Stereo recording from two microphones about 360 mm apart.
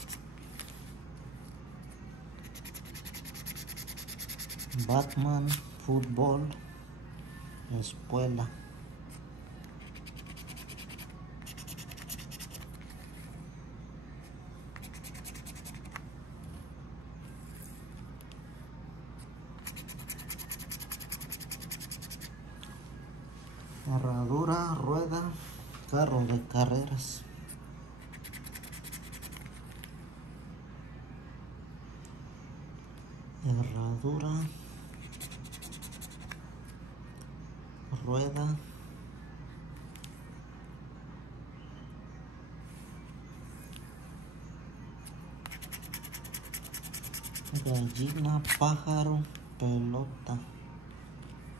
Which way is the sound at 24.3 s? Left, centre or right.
Centre.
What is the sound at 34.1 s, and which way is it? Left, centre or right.
Speech, centre.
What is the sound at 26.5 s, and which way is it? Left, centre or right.
Speech, centre.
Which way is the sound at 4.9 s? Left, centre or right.
Centre.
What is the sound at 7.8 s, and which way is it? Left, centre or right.
Speech, centre.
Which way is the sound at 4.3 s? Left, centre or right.
Right.